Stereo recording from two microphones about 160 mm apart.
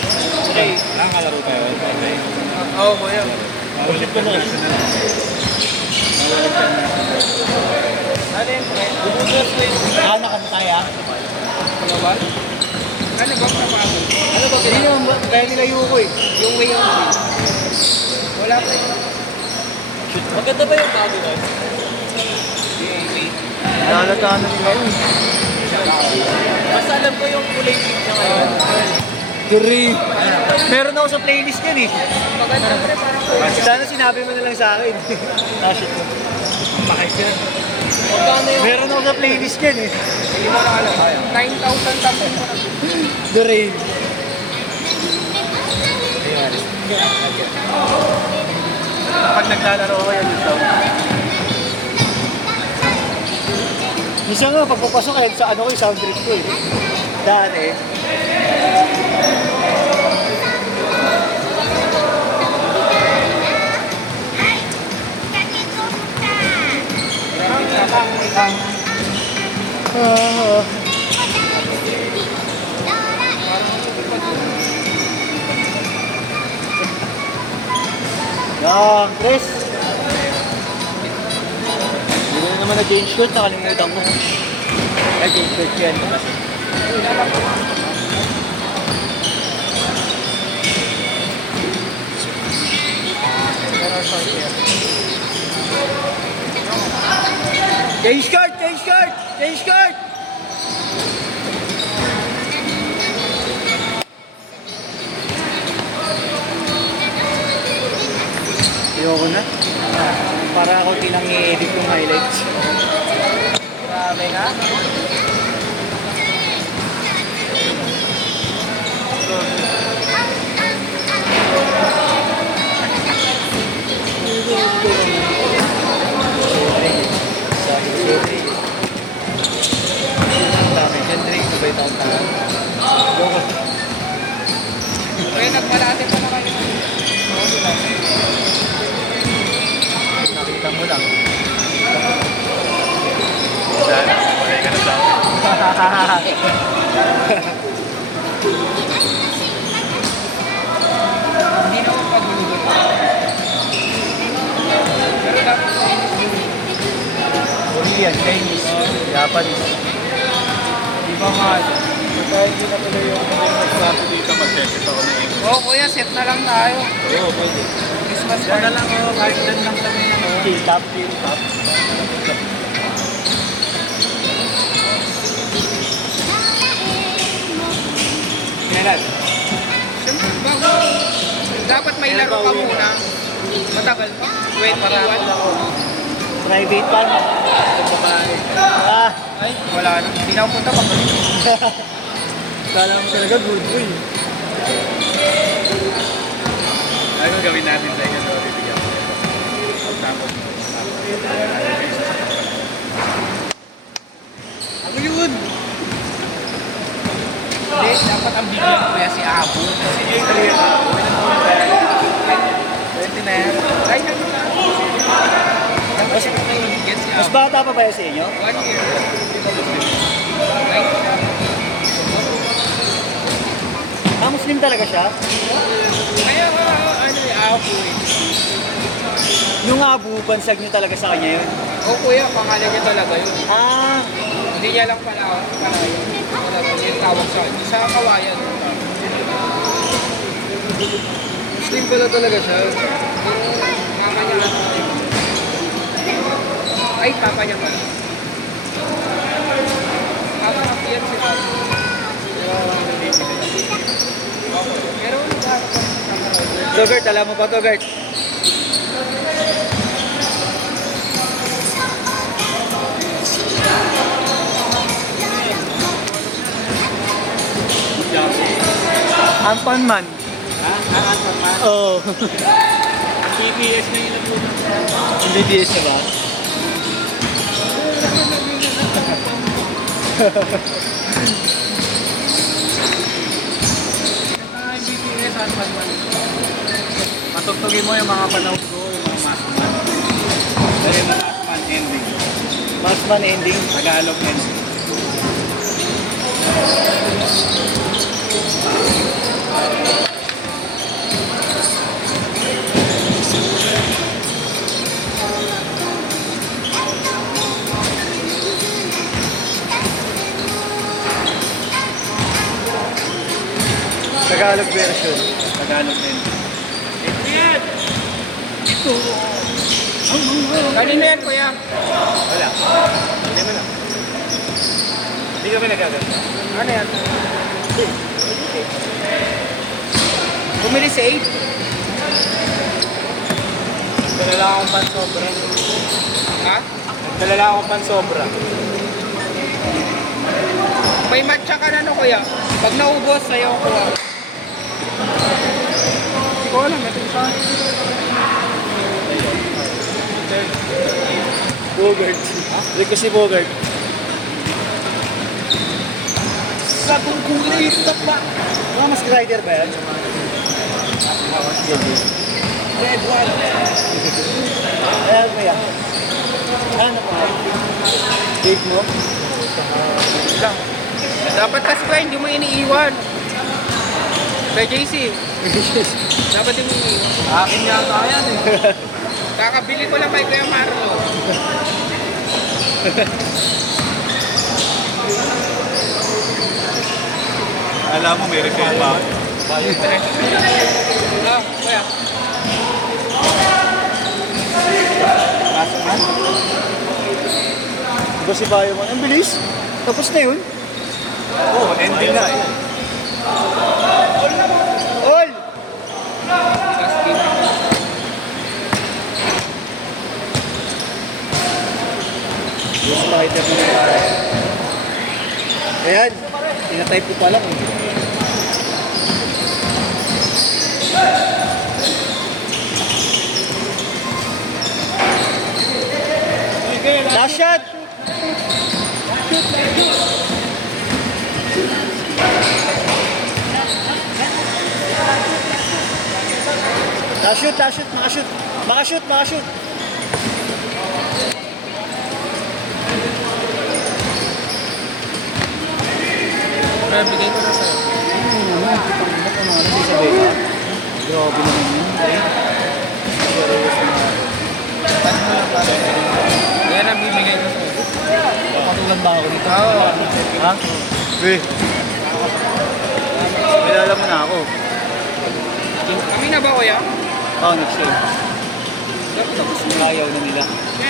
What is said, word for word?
Okay, nakakalaro kayo? Okay. Oo, kuya. Ulit ko na. Alin, ah, nakantay ah. Ano ba? Ano ba sa mga ano ba? Hindi naman, kaya nilayo ko eh. Yung way on. Wala pa yun. Maganda ba yung bago ko? Nalatanan nila yun. Mas alam ko yung kulay pink na ngayon. Three. Meron ako sa playlist yan eh. Sana sinabi mo na lang sa akin. Nashit mo. Pakit yan. Meron ako sa playlist yan eh. Hindi mo na alam. nine thousand something mo na. The Rain. Pag naglalaro ko yan yung sound. Isa nga, pagpapasok kahit sa ano ko yung sound trip ko eh. Dati. Ah. Yan, Chris. Hindi na naman nag-change shirt, nakalimutan mo. Nag-change shirt yan. Change shirt! Change shirt! Change shirt! Ayoko na. Para ako tinang i-edit yung highlights. Grabe nga. Sabay taong taon. Okay, nagmalate pa na kayo. Nakita mo lang. Sana, sabay ka na sa akin. Hindi na ako pag-gulugol. Pero dapat Korean, Chinese, Japanese. Mahal. Kaya hindi na pala yung nagsasabi dito mag-set ako na yung... Oo, kuya, set na lang tayo. Oo, pwede. Christmas pa na lang, oh, kahit dan lang kami yan. K-top, K-top. Kailan? Siyempre, bago. Dapat may laro ka muna. Matagal pa. twenty-one. Private pa na. Ah, ay, wala na. Hindi na ako punta pa. Kala mo talaga good boy. Ano gawin natin sa inyo? So, bibigyan ko ito. Tapos, ano yun? Hindi, dapat ang bigyan ko kaya si Abo. Si Jay Clear. twenty na yan. Ay, ano na? Mas bata pa ba sa inyo? One year. Ah, Muslim talaga siya? Kaya nga, ano yung Abu eh. Yung Abu, bansag nyo talaga sa kanya yun? Oo kuya, pangalan niya talaga yun. Ah. Hindi niya lang pala ako, pala yun. Hindi yung tawag sa kanya. Sa kawayan. Muslim pala talaga siya. Yung mama niya. Ay, papa niya pala. So Gert, alam mo pa to Gert? Anton man. Ha? Anton man? Oo. B T S na yun na po. B T S na ba? B T S, Anton man. Matugtugin mo yung mga panahon ko, yung mga Maskman. Dahil Maskman ending. Maskman ending? Tagalog ending. Tagalog version. Tagalog ending. Ito yan! Ito! Kanina yan, kuya? Wala. Hindi mo na. Hindi kami nagaganda. Ano yan? Bumili si eight. Nagdala lang akong pansobra. Ha? Nagdala lang akong pansobra. May matcha ka na no, kuya? Pag naubos, sa'yo kuha. Hindi ko alam, ito isa. Bogart. Hindi ko si Bogart. Sa kung kulay ito ba? Mga Mask Rider ba yan? Red one. Ayan mo yan. Ano pa? Take mo? Lang. Dapat kasi ba hindi mo iniiwan? Kay J C. Dapat hindi mo iniiwan. Akin yata yan eh. Kakabili ko lang kay Kuya Marlo. Alam mo, may refill pa ako. Ah, Kuya. Maskman? Ito si Bayo mo. Ang bilis. Tapos na yun. Oo, oh, ending na eh. All! Gusto makita mo na. Ayan. Ina-type ko pa lang eh. Last shot! Last shoot, last shoot, makashoot. Makashoot, makashoot. Bro, bigay ko na sa'yo. Ano naman, kitang ina ko naman si Sabeka. Grabe naman yun. Ano mo lang para sa'yo? Kaya na bibigay ko sa'yo. Pakatulan ba ako nito? Oo. Ha? Eh. Kilala mo na ako. Kami na ba kuya? Oo, oh, next year. Ayaw na nila.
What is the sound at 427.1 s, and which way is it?
A man's voice, 45° left (ahead or behind).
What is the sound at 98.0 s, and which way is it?
Speech, 90° right.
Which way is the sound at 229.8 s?
35° left (ahead or behind).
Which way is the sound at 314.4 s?
10° right (ahead or behind).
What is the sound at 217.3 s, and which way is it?
Speech, 45° left (ahead or behind).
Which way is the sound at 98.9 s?
90° right.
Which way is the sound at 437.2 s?
70° right (ahead or behind).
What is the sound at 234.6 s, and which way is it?
Speech, 90° left.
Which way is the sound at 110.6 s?
85° right.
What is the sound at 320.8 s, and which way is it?
Speech, 25° left (ahead or behind).